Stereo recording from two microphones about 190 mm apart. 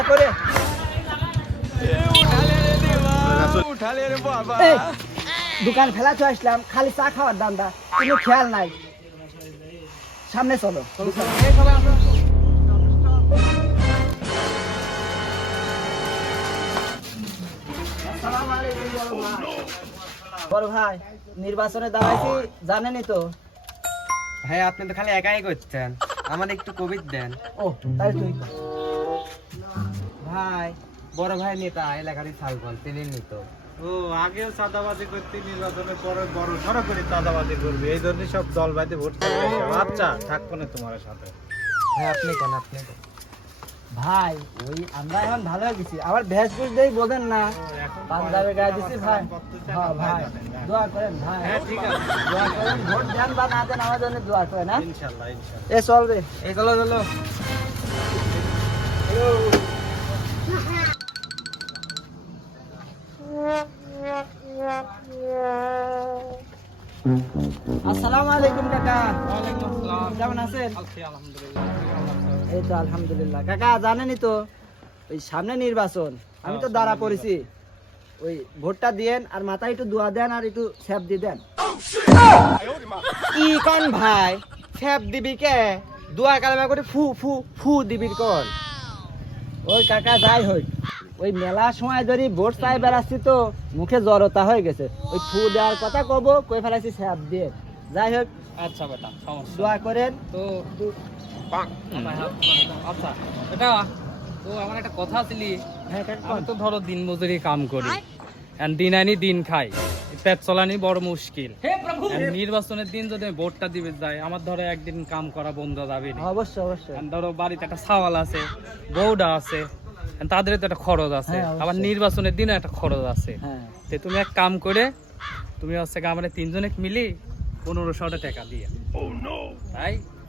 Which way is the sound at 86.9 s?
10° right (ahead or behind).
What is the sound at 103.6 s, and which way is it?
Speech, 5° right (ahead or behind).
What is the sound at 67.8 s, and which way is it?
Speech, 25° left (ahead or behind).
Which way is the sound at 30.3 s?
Centre (ahead or behind).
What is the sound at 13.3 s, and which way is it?
Music, centre (ahead or behind).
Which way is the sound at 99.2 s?
5° right (ahead or behind).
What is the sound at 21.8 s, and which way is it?
Speech, centre (ahead or behind).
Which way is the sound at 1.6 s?
Centre (ahead or behind).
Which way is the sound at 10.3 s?
Centre (ahead or behind).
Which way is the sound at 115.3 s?
5° right (ahead or behind).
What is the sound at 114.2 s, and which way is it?
Speech, 55° right (ahead or behind).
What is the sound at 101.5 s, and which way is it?
A man's voice, centre (ahead or behind).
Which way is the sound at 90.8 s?
Centre (ahead or behind).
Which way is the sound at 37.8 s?
Centre (ahead or behind).